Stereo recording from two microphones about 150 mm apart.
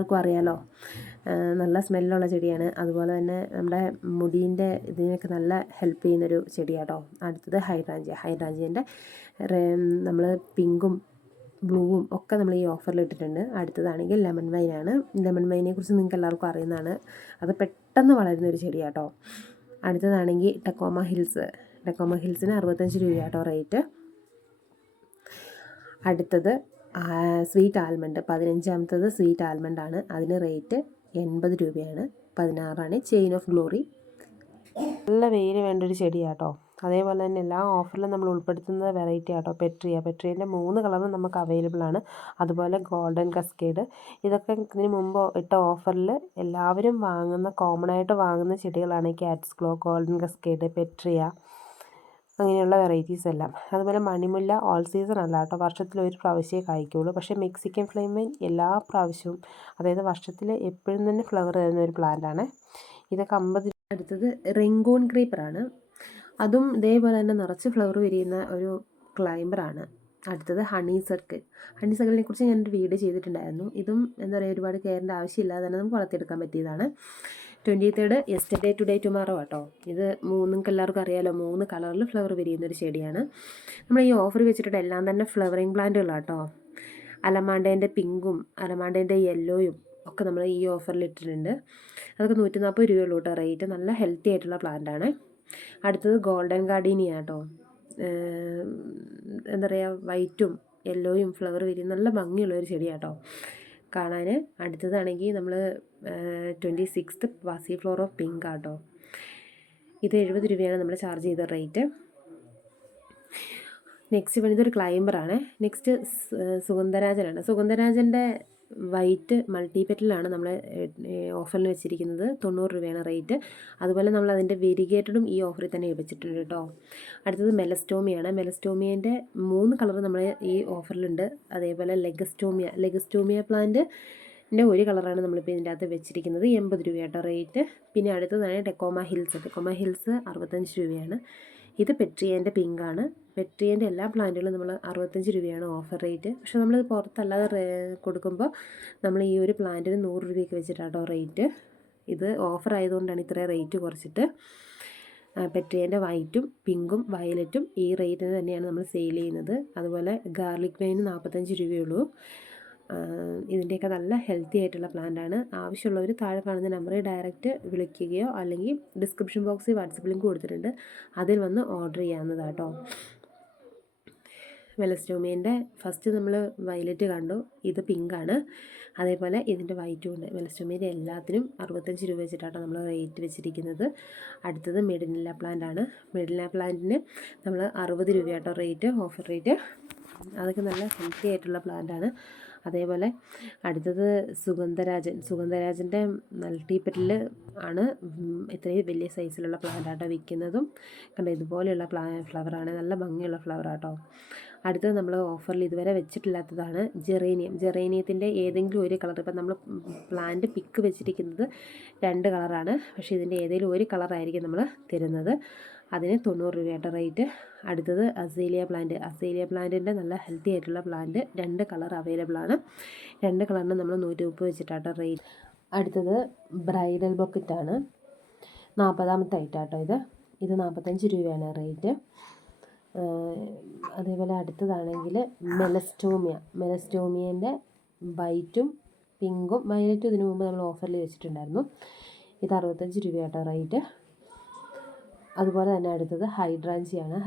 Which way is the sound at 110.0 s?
15° left (ahead or behind).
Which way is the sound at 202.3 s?
5° left (ahead or behind).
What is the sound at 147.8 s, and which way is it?
Speech, 35° left (ahead or behind).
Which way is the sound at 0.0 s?
15° left (ahead or behind).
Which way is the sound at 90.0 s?
10° left (ahead or behind).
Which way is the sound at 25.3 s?
15° left (ahead or behind).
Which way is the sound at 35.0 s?
5° left (ahead or behind).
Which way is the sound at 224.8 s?
10° left (ahead or behind).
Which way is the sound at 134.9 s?
15° left (ahead or behind).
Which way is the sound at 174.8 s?
10° left (ahead or behind).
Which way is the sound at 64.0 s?
25° left (ahead or behind).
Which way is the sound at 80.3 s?
15° left (ahead or behind).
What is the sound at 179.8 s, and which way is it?
Speech, 10° left (ahead or behind).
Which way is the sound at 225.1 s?
30° left (ahead or behind).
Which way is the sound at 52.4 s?
10° left (ahead or behind).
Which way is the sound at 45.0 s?
5° left (ahead or behind).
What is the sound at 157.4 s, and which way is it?
A woman's voice, 10° left (ahead or behind).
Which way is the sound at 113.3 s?
15° left (ahead or behind).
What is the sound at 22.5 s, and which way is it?
Speech, 15° left (ahead or behind).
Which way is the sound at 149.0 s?
10° left (ahead or behind).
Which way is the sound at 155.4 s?
10° left (ahead or behind).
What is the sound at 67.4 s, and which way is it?
A woman's voice, 25° left (ahead or behind).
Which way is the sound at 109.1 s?
10° left (ahead or behind).